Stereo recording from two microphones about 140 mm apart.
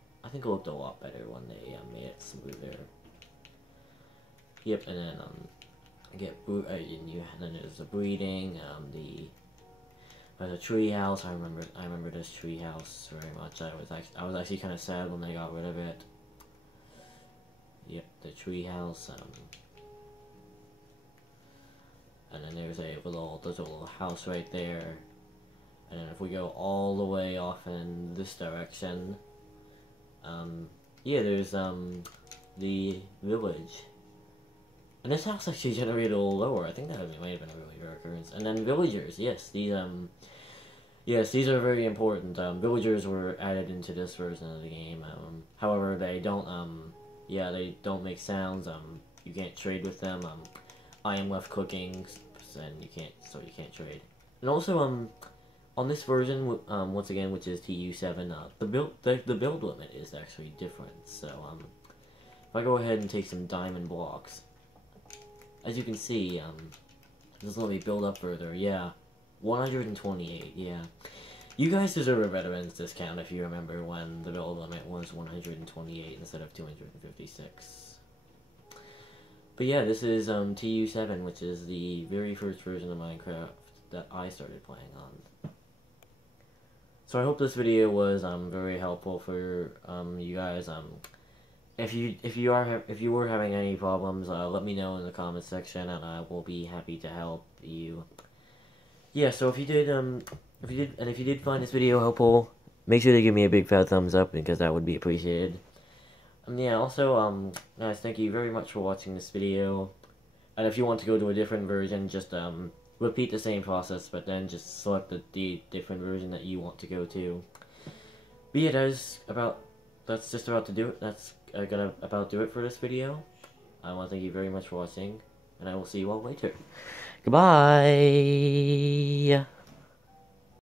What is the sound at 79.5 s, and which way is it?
Speech, 35° left (ahead or behind).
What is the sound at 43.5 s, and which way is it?
Speech, 35° left (ahead or behind).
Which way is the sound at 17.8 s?
40° left (ahead or behind).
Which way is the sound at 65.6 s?
40° left (ahead or behind).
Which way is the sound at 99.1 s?
35° left (ahead or behind).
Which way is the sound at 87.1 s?
35° left (ahead or behind).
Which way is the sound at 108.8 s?
35° left (ahead or behind).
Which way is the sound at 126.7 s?
15° left (ahead or behind).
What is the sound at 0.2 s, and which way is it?
Speech, 40° left (ahead or behind).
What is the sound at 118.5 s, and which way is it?
Speech, 35° left (ahead or behind).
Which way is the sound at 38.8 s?
40° left (ahead or behind).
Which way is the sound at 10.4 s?
40° left (ahead or behind).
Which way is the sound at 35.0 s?
40° left (ahead or behind).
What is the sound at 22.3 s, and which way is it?
Speech, 35° left (ahead or behind).